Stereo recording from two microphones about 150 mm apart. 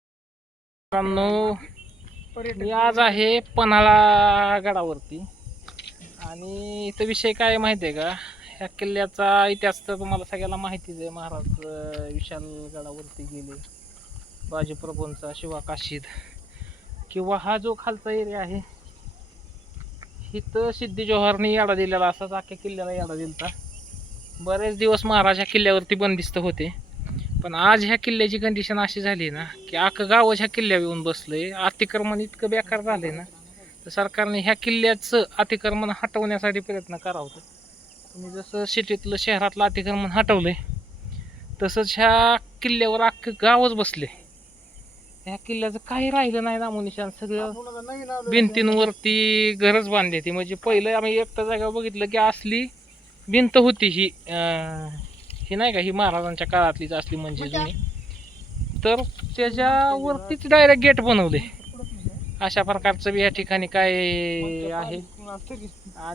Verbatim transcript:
मी आज आहे पन्हाळा गडावरती आणि इथं विषय काय माहिती आहे का, ह्या किल्ल्याचा इतिहास तर तुम्हाला सगळ्याला माहितीच आहे. महाराज विशाल गडावरती गेले, बाजीप्रभूंचा शिवा काशीद किंवा हा जो खालचा एरिया आहे इथं सिद्धी जोहरने याडा दिलेला, असाच अख्ख्या किल्ल्याला याडा दिलता. बरेच दिवस महाराज ह्या किल्ल्यावरती बंदिस्त होते, पण आज ह्या किल्ल्याची कंडिशन अशी झाली ना की अख्खं गावच ह्या किल्ल्यावर येऊन बसलंय. अतिक्रमण इतकं बेकार झालंय ना, तर सरकारने ह्या किल्ल्याचं अतिक्रमण हटवण्यासाठी प्रयत्न करावं. तुम्ही जसं सिटीतलं शहरातलं अतिक्रमण हटवलंय तसंच ह्या किल्ल्यावर अख्खं गावच बसले. ह्या किल्ल्याचं काही राहिलं नाही नामोनिशान, सगळं भिंतींवरती घरच बांधली ती. म्हणजे पहिलं आम्ही एकटा जागेवर बघितलं की असली भिंत होती ही ही नाही का, ही महाराजांच्या काळातलीच असली म्हणजे जुनी, तर त्याच्यावरतीच डायरेक्ट गेट बनवले. अशा प्रकारचं बी या ठिकाणी काय आहे.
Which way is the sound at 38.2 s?
10° left (ahead or behind).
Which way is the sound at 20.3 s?
10° right (ahead or behind).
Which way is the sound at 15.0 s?
5° right (ahead or behind).